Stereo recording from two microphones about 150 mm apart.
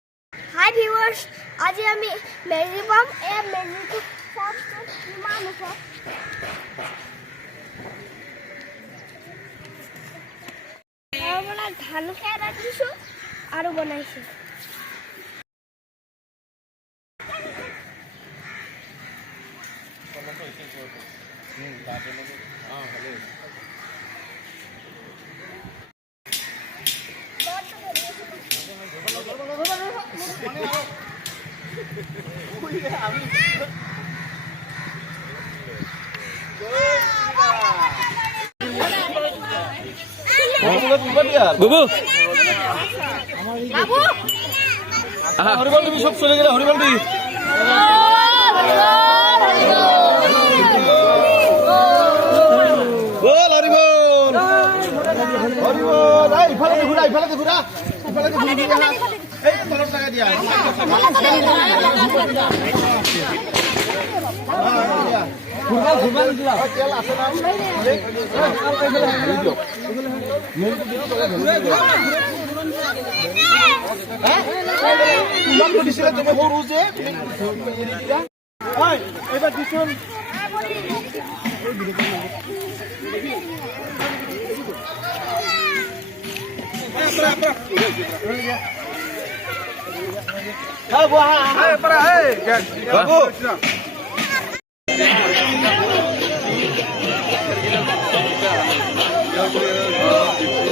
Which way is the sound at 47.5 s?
10° right (ahead or behind).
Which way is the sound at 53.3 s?
70° right (ahead or behind).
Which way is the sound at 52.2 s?
30° right (ahead or behind).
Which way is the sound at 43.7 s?
10° right (ahead or behind).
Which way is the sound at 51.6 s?
25° right (ahead or behind).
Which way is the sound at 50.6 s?
45° left (ahead or behind).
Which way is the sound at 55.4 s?
20° right (ahead or behind).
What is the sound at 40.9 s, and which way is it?
Speech, 15° right (ahead or behind).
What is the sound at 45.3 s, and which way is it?
A man's voice, 45° right (ahead or behind).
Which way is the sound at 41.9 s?
85° right.